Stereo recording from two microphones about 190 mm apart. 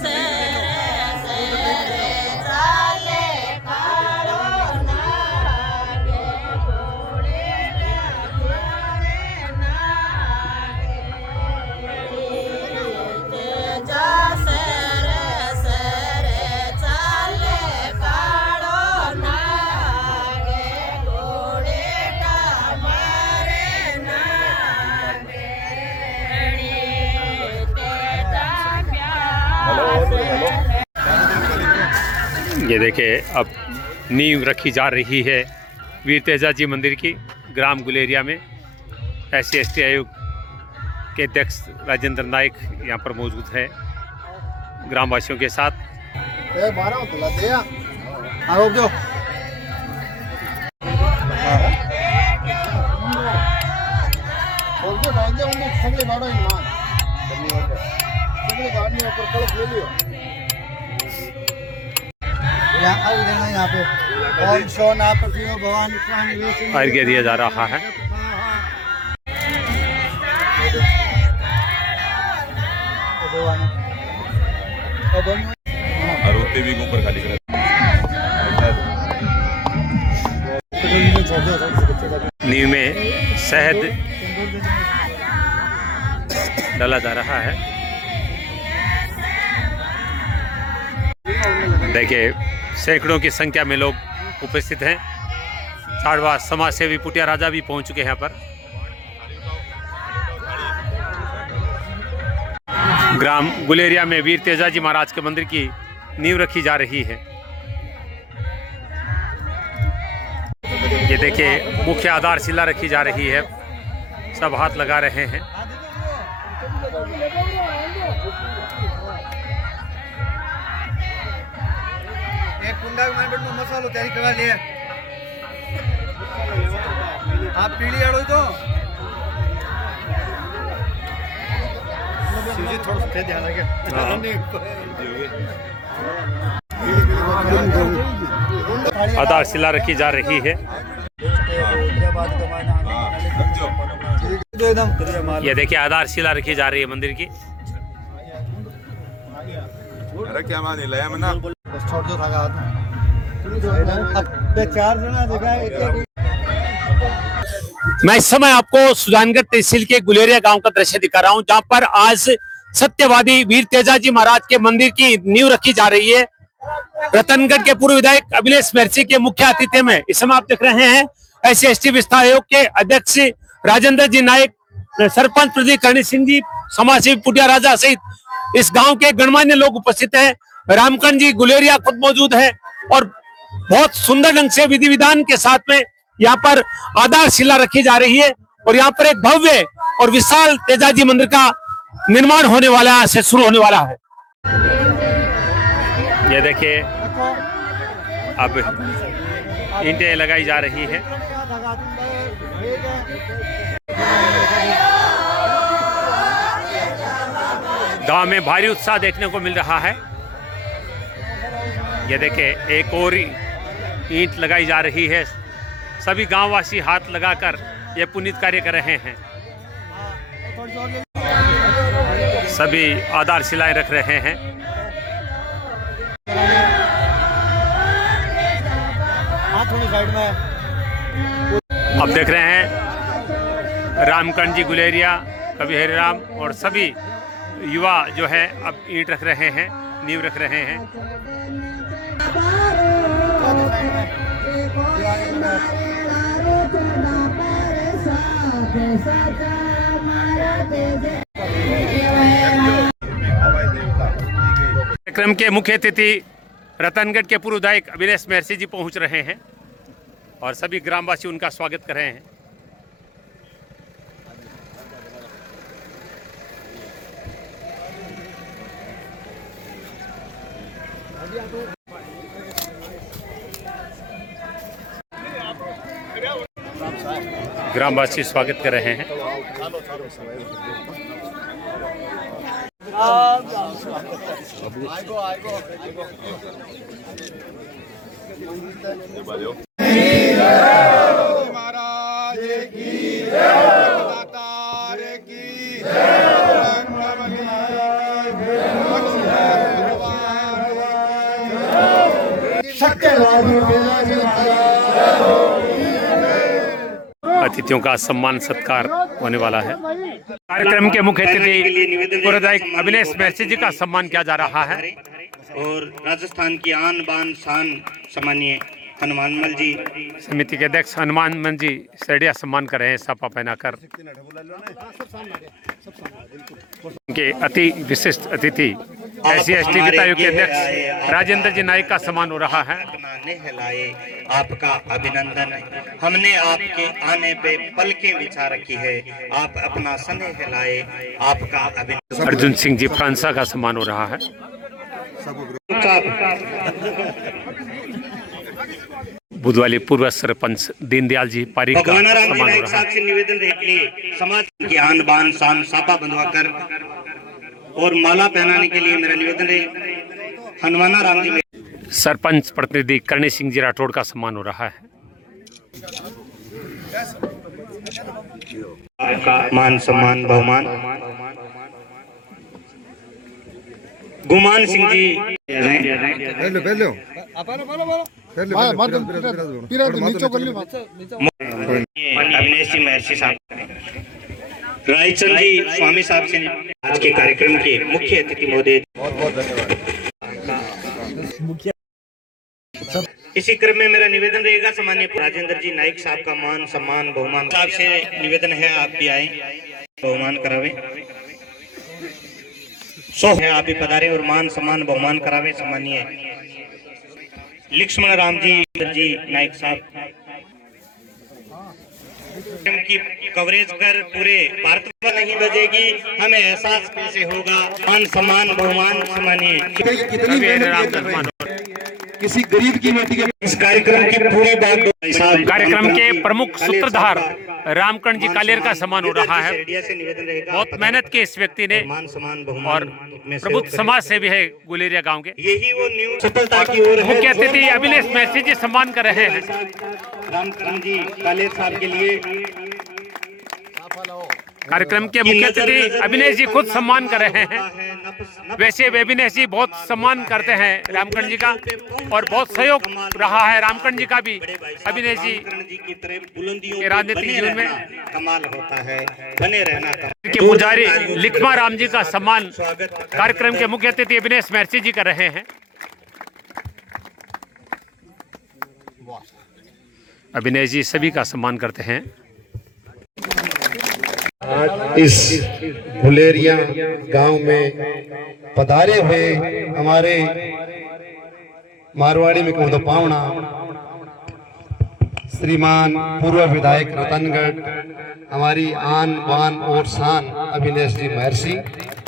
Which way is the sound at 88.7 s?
75° right (ahead or behind).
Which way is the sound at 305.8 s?
50° left (ahead or behind).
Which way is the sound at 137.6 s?
20° right (ahead or behind).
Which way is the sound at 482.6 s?
35° right (ahead or behind).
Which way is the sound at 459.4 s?
75° right (ahead or behind).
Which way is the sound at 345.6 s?
60° right (ahead or behind).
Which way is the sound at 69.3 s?
70° right (ahead or behind).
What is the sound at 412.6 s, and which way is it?
A man's voice, 55° right (ahead or behind).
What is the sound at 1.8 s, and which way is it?
Music, 20° right (ahead or behind).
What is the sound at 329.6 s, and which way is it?
A man's voice, 60° right (ahead or behind).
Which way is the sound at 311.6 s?
50° right (ahead or behind).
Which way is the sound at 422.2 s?
75° right (ahead or behind).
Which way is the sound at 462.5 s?
65° right (ahead or behind).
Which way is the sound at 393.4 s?
55° right (ahead or behind).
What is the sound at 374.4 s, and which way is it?
A man's voice, 60° right (ahead or behind).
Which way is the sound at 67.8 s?
70° right (ahead or behind).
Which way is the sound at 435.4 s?
50° right (ahead or behind).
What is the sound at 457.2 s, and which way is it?
A man's voice, 55° right (ahead or behind).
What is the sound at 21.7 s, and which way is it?
Chant, 50° right (ahead or behind).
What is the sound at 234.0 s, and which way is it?
A man's voice, centre (ahead or behind).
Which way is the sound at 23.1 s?
65° right (ahead or behind).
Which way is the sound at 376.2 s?
50° right (ahead or behind).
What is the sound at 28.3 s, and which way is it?
Music, 10° left (ahead or behind).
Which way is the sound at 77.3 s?
60° right (ahead or behind).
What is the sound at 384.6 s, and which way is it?
A man's voice, 55° right (ahead or behind).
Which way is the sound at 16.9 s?
Centre (ahead or behind).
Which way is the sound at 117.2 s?
50° right (ahead or behind).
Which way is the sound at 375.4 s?
45° right (ahead or behind).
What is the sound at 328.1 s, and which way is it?
Speech, 5° right (ahead or behind).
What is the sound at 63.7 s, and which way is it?
Speech, 75° right (ahead or behind).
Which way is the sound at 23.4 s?
70° right (ahead or behind).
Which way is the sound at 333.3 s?
55° right (ahead or behind).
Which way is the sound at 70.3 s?
70° right (ahead or behind).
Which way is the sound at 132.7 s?
50° right (ahead or behind).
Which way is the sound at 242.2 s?
60° left (ahead or behind).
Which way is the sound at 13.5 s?
25° left (ahead or behind).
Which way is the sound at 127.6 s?
65° right (ahead or behind).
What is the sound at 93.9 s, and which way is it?
Music, 55° right (ahead or behind).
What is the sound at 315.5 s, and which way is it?
Speech, 55° right (ahead or behind).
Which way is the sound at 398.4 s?
55° right (ahead or behind).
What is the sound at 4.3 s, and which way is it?
Music, 35° left (ahead or behind).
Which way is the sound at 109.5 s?
60° right (ahead or behind).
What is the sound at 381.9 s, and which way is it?
Speech, 40° right (ahead or behind).